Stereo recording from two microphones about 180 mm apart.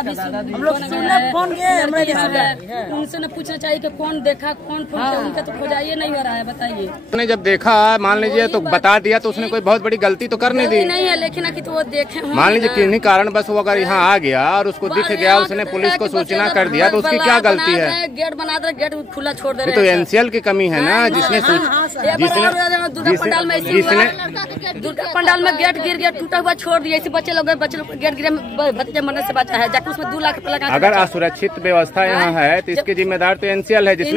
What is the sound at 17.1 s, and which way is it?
Speech, centre (ahead or behind).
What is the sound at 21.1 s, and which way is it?
Speech, 40° right (ahead or behind).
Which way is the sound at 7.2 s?
Centre (ahead or behind).